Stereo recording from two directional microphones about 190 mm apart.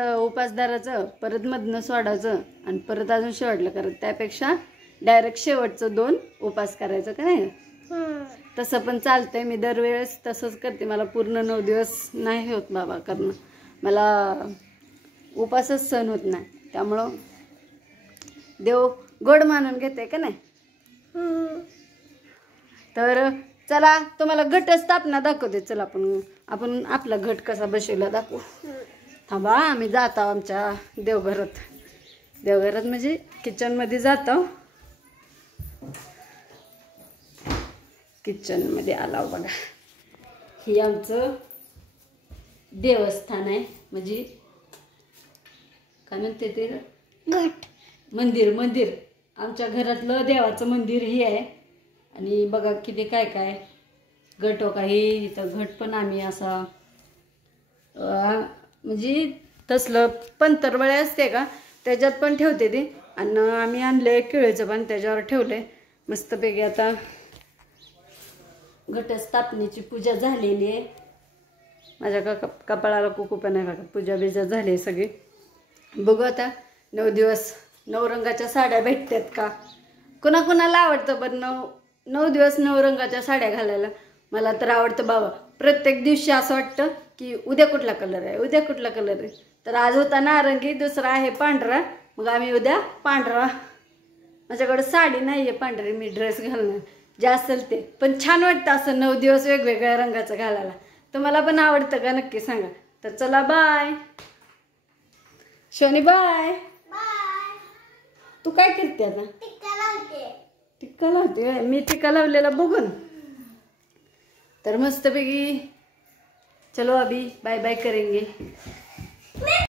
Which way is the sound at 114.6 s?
20° left (ahead or behind).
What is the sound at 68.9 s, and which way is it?
A woman's voice, 40° left (ahead or behind).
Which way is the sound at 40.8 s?
25° left (ahead or behind).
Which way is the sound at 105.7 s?
40° left (ahead or behind).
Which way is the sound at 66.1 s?
15° left (ahead or behind).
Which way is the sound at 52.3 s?
30° left (ahead or behind).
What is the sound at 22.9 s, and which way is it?
Speech, 5° right (ahead or behind).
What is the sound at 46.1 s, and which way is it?
Speech, 25° left (ahead or behind).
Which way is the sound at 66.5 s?
30° left (ahead or behind).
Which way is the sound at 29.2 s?
5° right (ahead or behind).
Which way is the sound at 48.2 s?
30° left (ahead or behind).